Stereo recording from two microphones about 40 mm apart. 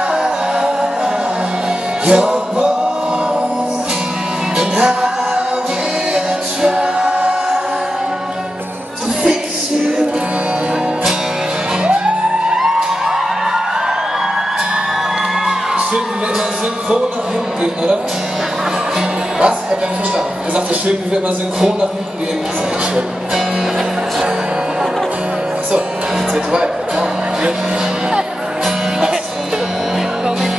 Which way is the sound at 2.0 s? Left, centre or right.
Right.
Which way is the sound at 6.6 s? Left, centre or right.
Right.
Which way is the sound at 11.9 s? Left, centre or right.
Right.